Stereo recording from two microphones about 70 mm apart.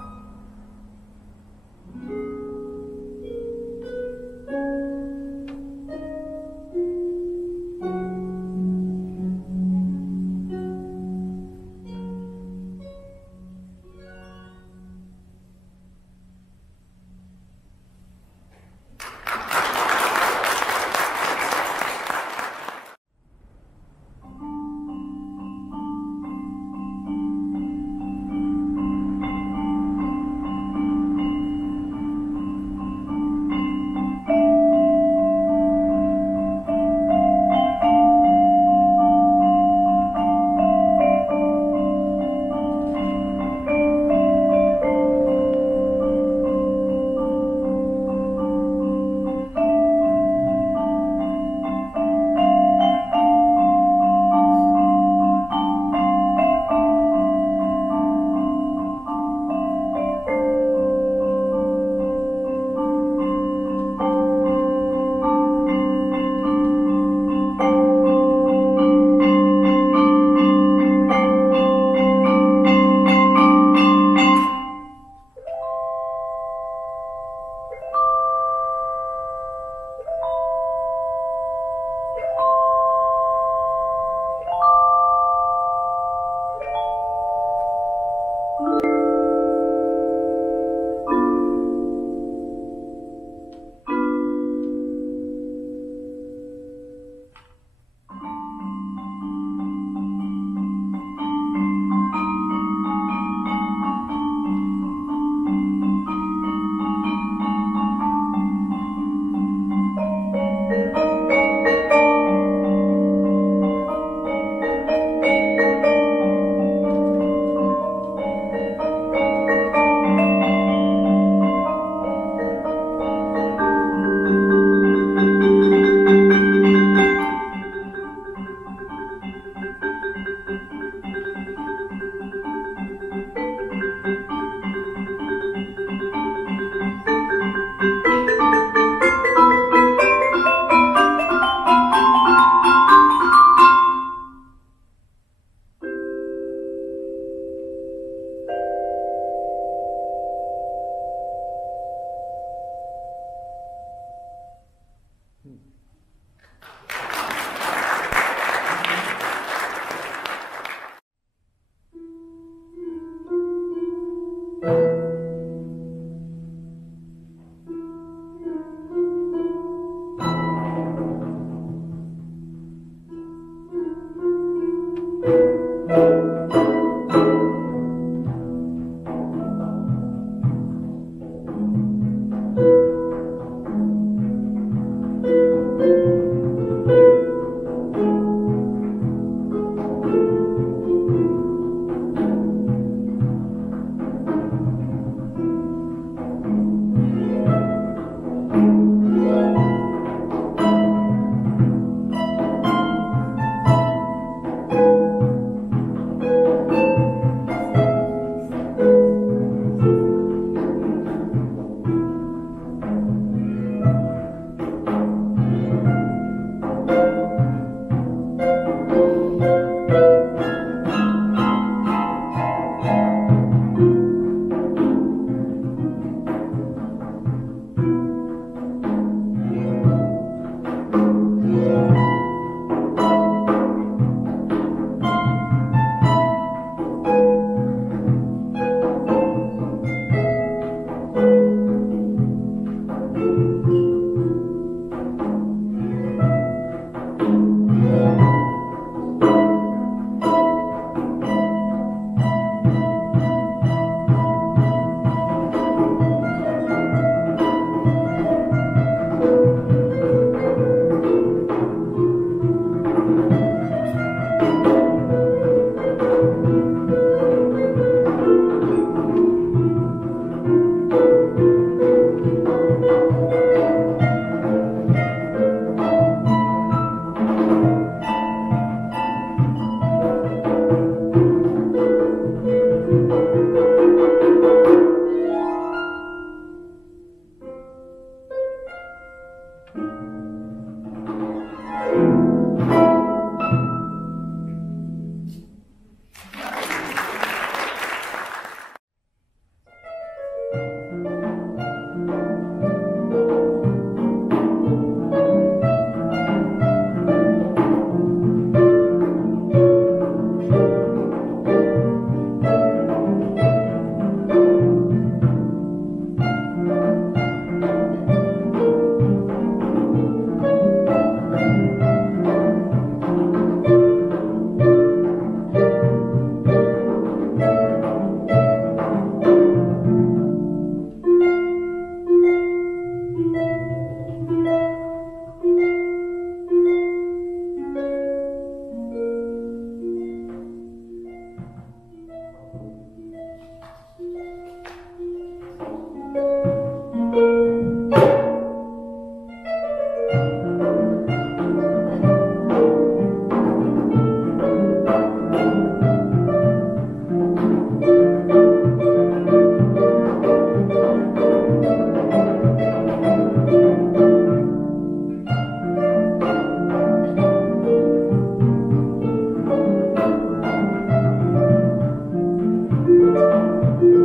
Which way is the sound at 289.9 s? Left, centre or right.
Centre.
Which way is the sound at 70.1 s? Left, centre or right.
Centre.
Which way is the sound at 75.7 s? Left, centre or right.
Centre.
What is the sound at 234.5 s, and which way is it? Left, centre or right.
Music, centre.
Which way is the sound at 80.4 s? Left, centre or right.
Centre.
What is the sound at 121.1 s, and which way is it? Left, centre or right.
Music, centre.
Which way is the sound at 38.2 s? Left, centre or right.
Centre.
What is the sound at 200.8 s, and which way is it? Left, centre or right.
Music, centre.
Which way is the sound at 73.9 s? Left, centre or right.
Centre.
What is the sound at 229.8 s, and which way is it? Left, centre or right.
Music, centre.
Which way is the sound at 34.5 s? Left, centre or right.
Right.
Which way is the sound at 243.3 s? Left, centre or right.
Centre.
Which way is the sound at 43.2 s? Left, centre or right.
Centre.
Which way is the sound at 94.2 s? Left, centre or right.
Right.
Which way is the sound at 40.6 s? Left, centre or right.
Right.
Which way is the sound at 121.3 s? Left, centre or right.
Centre.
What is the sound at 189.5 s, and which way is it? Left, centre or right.
Music, centre.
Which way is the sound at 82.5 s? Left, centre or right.
Centre.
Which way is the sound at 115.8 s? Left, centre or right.
Centre.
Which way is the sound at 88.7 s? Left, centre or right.
Centre.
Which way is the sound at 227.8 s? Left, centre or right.
Centre.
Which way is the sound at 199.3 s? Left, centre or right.
Centre.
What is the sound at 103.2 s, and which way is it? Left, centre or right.
Music, centre.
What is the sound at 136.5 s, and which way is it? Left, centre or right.
Organ, centre.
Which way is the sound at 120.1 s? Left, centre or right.
Right.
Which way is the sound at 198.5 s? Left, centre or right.
Centre.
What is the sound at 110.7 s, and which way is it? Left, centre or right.
Music, right.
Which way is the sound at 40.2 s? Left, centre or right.
Centre.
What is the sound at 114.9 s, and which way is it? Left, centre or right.
Music, right.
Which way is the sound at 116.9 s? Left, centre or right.
Left.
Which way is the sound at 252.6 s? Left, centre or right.
Centre.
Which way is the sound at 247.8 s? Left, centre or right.
Centre.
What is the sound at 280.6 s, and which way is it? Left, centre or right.
Music, centre.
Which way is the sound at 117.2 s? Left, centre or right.
Right.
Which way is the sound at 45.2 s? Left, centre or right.
Centre.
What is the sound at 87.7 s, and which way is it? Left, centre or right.
Music, centre.